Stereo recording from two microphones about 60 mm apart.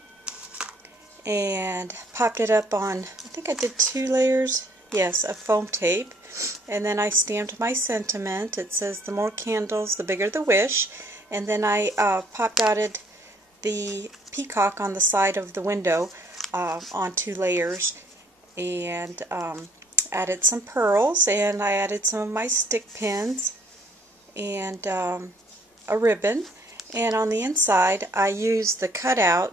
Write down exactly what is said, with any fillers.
and popped it up on, I think I did two layers, yes, of foam tape. And then I stamped my sentiment. It says, the more candles, the bigger the wish. And then I uh, pop dotted the peacock on the side of the window uh, on two layers, and um, added some pearls, and I added some of my stick pins and um, a ribbon. And on the inside I used the cutout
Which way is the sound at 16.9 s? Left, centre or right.
Right.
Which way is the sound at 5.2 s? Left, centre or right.
Right.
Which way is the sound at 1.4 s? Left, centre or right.
Right.